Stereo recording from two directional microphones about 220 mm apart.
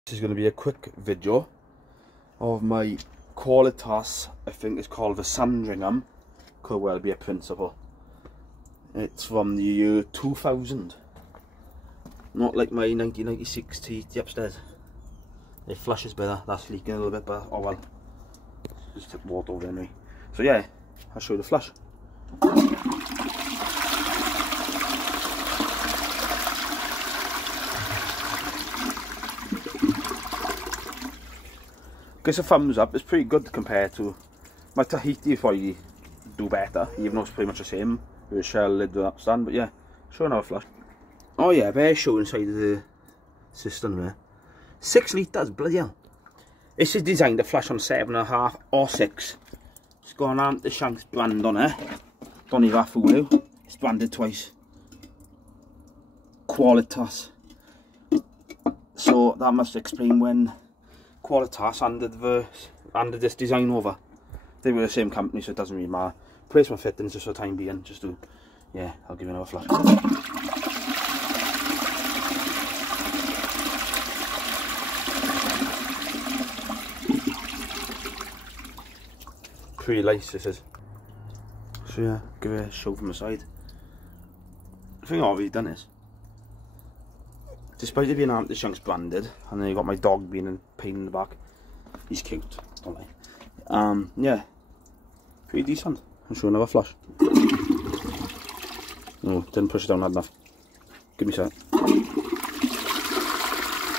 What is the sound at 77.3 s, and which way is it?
Toilet flush, 5° right (ahead or behind).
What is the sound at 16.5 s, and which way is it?
Speech, 5° left (ahead or behind).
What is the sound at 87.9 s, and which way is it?
Speech, 15° left (ahead or behind).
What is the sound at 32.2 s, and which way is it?
Speech, 5° left (ahead or behind).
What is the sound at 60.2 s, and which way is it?
Speech, 10° right (ahead or behind).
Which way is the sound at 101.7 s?
5° right (ahead or behind).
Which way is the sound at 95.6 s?
10° left (ahead or behind).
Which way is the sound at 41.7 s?
15° right (ahead or behind).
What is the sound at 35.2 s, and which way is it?
Speech, 15° left (ahead or behind).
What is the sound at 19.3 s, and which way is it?
Speech, 5° left (ahead or behind).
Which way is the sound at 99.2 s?
20° left (ahead or behind).